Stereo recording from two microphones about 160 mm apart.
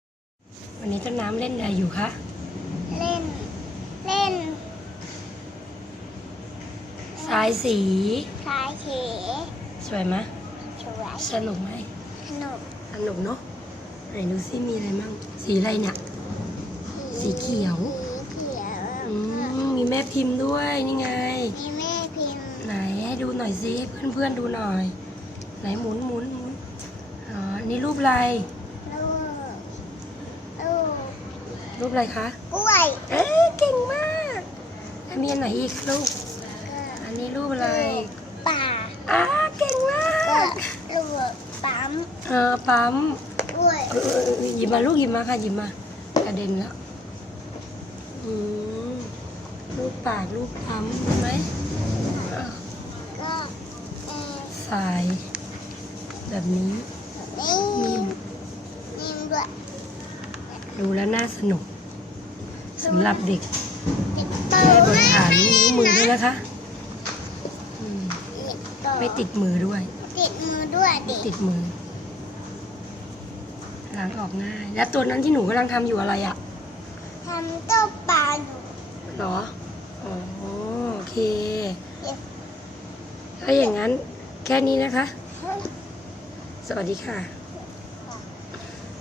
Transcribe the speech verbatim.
วันนี้ต้นน้ำเล่นอะไรอยู่คะเล่นเล่นสายสีสายสีสวยไหมสวยสนุกไหมสนุกสนุกเนาะไหนดูซิมีอะไรมั่งสีอะไรเนี่ยสีเขียวสีเขียวอืมมีแม่พิมพ์ด้วยนี่ไงมีแม่พิมพ์ไหนให้ดูหน่อยซิให้เพื่อนๆดูหน่อยไหนหมุนหมุนหมุนอ๋อนี่รูปอะไรรูปรูปรูปอะไรคะกล้วยเอ๊ะเก่งมากแล้วมีอันไหนอีกลูกอันนี้รูปอะไรป่าอ่าเก่งมากรูปปั๊มเออปั๊มหยิบมาลูกหยิบมาค่ะหยิบมากระเด็นแล้วอืมรูปปากรูปปั๊มใช่ไหมก็สายแบบนี้นิ่มนิ่มด้วยดูแล้วน่าสนุกสำหรับเด็กได้บริหารนิ้วมือด้วยนะคะไม่ติดมือด้วยติดมือด้วยติดมือล้างออกง่ายแล้วตัวนั้นที่หนูกำลังทำอยู่อะไรอ่ะทำตู้ปลาอยู่หรออ๋อโอเคถ้าอย่างนั้นแค่นี้นะคะสวัสดีค่ะ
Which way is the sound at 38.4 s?
30° left (ahead or behind).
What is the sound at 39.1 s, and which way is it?
Music, 10° left (ahead or behind).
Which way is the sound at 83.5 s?
10° left (ahead or behind).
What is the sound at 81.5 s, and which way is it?
Speech, 20° left (ahead or behind).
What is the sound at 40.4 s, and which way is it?
Babbling, 25° left (ahead or behind).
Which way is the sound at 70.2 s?
60° left (ahead or behind).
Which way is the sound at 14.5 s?
25° left (ahead or behind).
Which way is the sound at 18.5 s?
55° left (ahead or behind).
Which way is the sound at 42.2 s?
15° left (ahead or behind).